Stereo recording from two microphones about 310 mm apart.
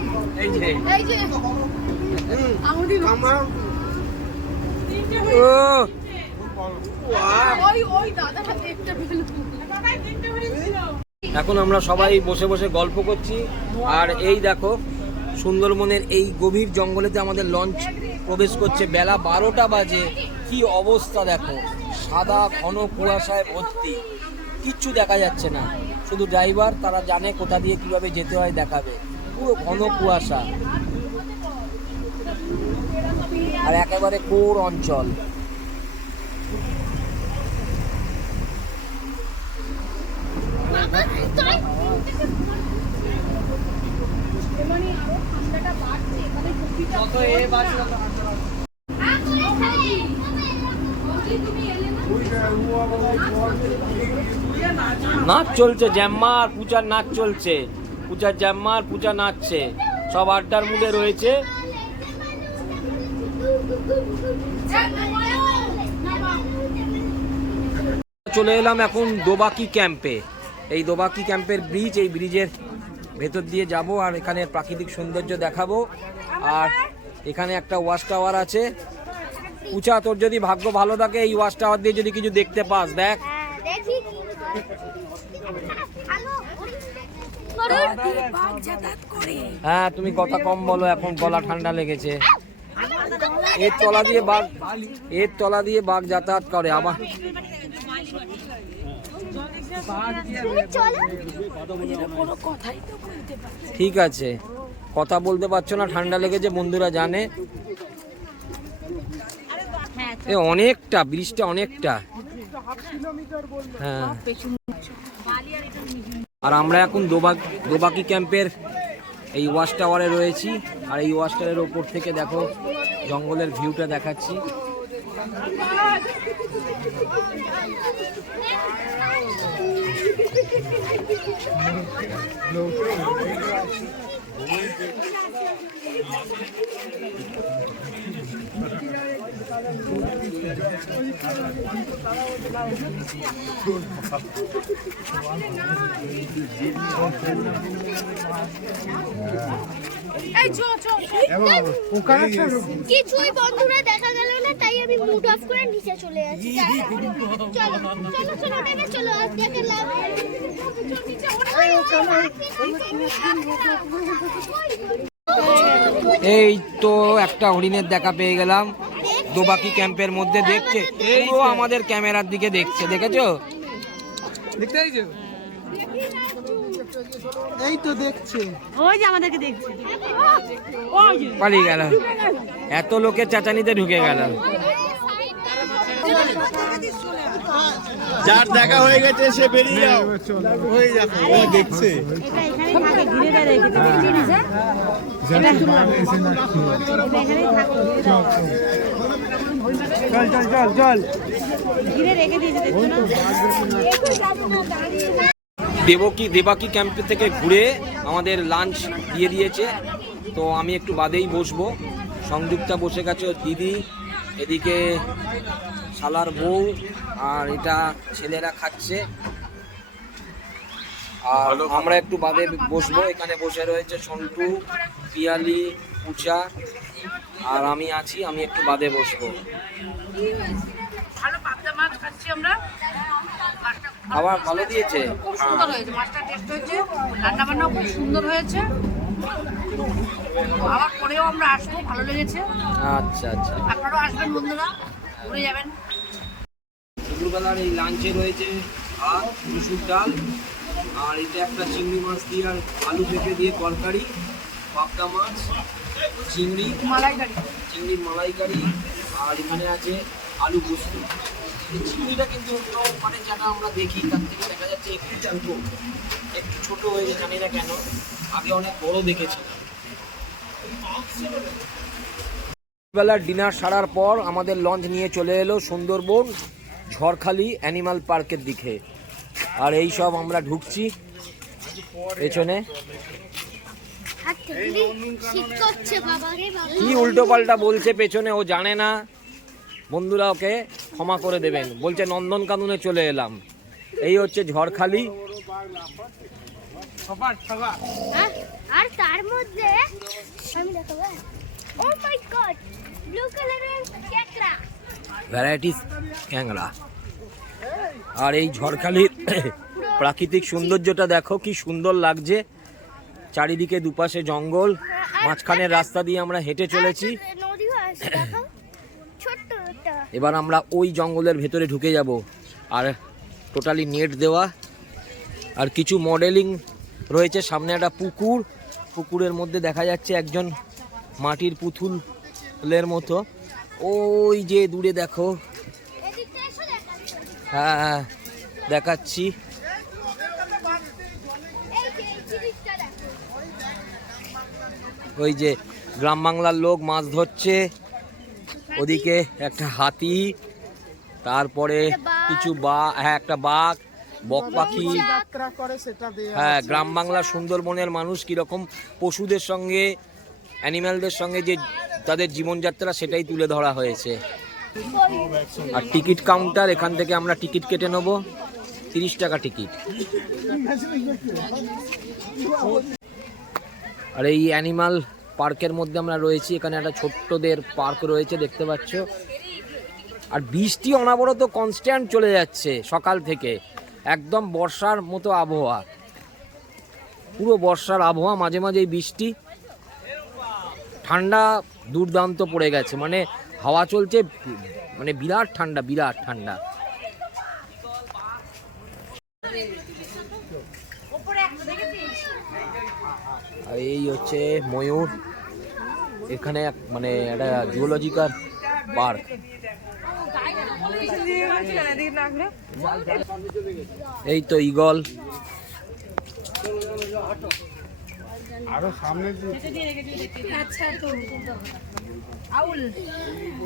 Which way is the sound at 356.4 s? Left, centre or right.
Centre.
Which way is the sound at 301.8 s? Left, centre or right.
Left.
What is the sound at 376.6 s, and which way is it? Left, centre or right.
Speech, centre.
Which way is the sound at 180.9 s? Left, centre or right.
Right.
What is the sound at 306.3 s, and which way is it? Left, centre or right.
Speech, centre.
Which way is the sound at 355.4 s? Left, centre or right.
Centre.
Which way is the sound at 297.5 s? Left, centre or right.
Centre.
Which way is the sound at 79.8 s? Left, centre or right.
Centre.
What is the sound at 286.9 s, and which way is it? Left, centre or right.
A man's voice, centre.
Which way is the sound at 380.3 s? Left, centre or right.
Centre.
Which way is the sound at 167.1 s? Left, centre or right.
Centre.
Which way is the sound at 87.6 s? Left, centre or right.
Centre.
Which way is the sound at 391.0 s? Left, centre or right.
Centre.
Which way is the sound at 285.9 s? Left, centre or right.
Right.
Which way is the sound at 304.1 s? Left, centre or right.
Left.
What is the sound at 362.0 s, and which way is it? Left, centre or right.
Speech, centre.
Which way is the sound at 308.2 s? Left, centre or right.
Centre.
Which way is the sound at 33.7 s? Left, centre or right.
Centre.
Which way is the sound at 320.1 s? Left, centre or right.
Centre.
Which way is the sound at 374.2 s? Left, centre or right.
Centre.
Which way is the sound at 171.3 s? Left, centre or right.
Centre.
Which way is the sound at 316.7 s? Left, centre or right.
Left.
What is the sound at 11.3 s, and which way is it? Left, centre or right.
Speech, centre.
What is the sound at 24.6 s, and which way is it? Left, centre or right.
Speech, centre.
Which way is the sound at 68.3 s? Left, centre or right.
Centre.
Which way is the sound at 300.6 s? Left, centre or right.
Left.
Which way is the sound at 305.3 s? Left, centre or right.
Centre.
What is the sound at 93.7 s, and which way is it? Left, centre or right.
Speech, centre.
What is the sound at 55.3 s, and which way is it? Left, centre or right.
A man's voice, centre.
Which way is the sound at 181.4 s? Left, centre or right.
Centre.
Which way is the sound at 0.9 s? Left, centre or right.
Centre.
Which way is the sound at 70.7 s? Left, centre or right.
Centre.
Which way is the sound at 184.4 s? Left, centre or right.
Right.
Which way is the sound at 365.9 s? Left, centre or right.
Centre.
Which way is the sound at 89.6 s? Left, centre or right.
Centre.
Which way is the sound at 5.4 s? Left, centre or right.
Centre.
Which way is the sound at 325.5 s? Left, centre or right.
Centre.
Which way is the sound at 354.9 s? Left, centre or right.
Left.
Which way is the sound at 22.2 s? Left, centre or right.
Centre.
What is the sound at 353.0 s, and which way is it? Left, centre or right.
Speech, centre.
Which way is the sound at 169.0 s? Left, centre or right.
Right.